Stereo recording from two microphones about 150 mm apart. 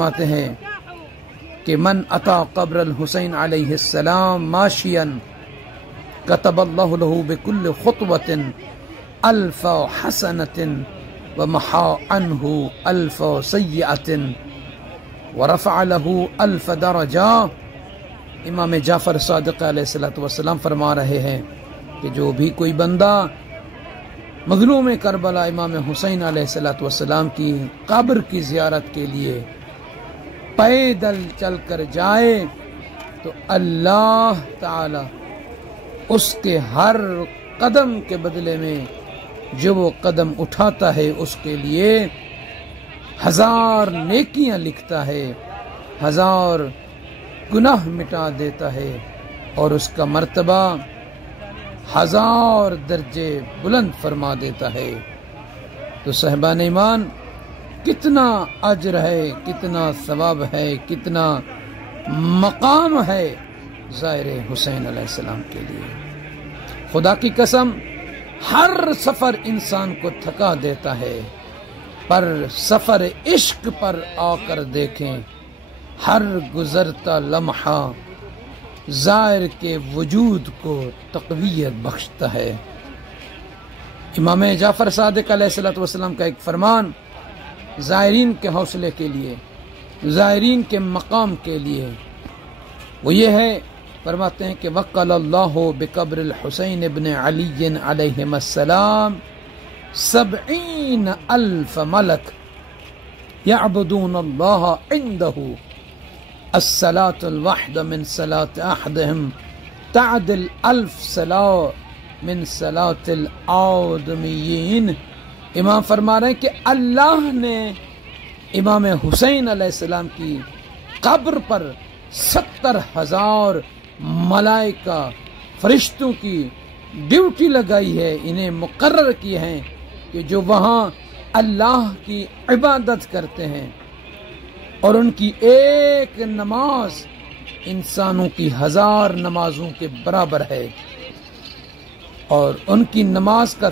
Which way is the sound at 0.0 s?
20° right (ahead or behind).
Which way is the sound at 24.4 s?
25° right (ahead or behind).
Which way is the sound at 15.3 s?
20° right (ahead or behind).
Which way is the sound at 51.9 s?
20° right (ahead or behind).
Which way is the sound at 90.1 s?
30° right (ahead or behind).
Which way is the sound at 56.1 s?
30° right (ahead or behind).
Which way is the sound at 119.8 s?
30° right (ahead or behind).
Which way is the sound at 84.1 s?
30° right (ahead or behind).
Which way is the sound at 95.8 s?
25° right (ahead or behind).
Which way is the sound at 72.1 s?
30° right (ahead or behind).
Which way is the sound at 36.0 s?
25° right (ahead or behind).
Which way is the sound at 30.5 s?
20° right (ahead or behind).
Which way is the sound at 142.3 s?
30° right (ahead or behind).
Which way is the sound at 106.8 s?
25° right (ahead or behind).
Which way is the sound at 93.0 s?
30° right (ahead or behind).